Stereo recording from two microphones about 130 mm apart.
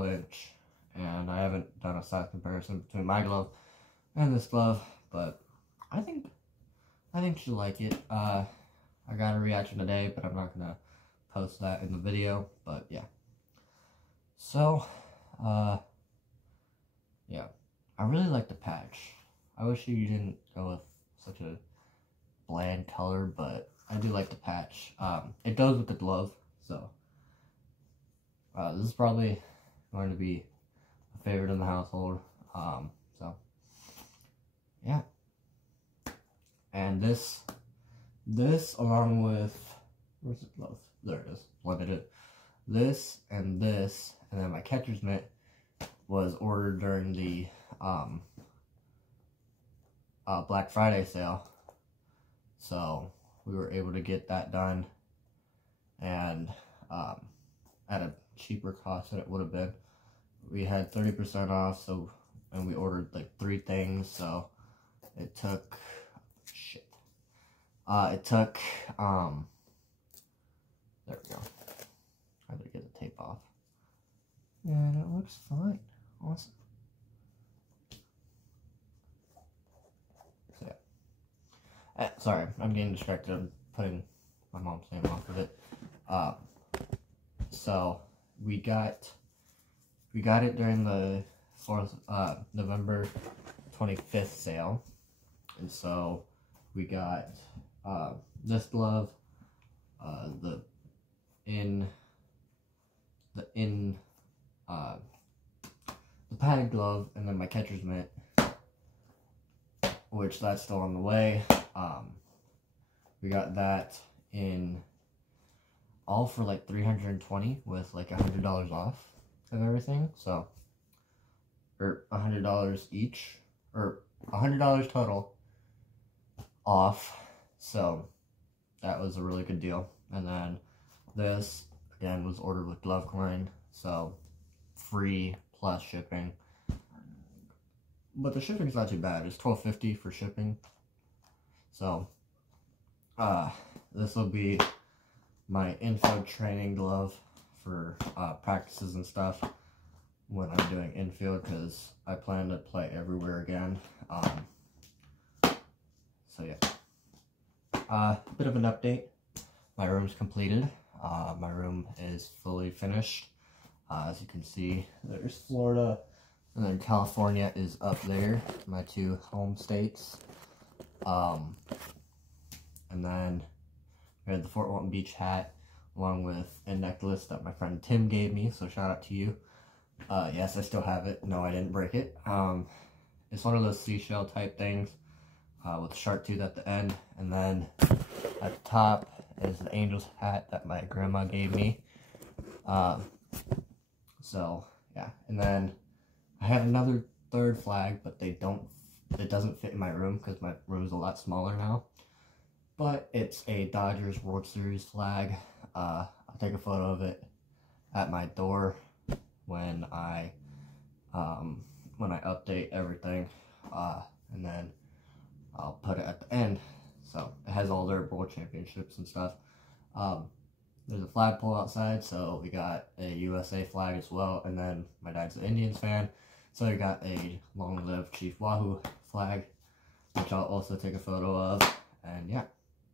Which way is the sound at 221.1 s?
55° left (ahead or behind).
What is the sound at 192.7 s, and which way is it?
Speech, 65° left (ahead or behind).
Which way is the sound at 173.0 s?
60° left (ahead or behind).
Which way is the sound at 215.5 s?
55° left (ahead or behind).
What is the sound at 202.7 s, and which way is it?
Speech, 55° left (ahead or behind).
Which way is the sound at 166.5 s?
45° left (ahead or behind).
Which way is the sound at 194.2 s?
60° left (ahead or behind).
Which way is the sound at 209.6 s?
55° left (ahead or behind).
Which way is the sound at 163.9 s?
60° left (ahead or behind).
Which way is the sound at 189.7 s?
60° left (ahead or behind).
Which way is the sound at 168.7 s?
30° left (ahead or behind).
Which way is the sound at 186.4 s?
65° left (ahead or behind).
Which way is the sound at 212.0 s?
60° left (ahead or behind).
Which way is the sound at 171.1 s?
45° left (ahead or behind).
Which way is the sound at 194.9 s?
55° left (ahead or behind).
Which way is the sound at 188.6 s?
45° left (ahead or behind).